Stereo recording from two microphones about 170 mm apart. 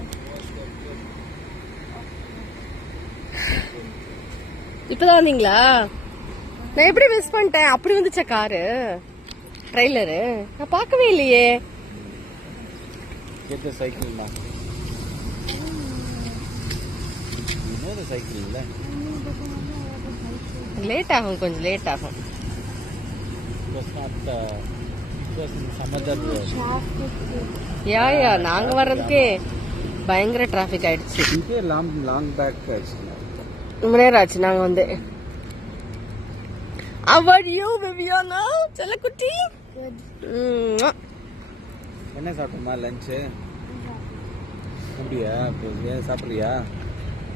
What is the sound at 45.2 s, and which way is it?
Speech, 70° right (ahead or behind).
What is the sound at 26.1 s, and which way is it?
Speech, 30° right (ahead or behind).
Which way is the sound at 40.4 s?
90° left.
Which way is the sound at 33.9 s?
5° left (ahead or behind).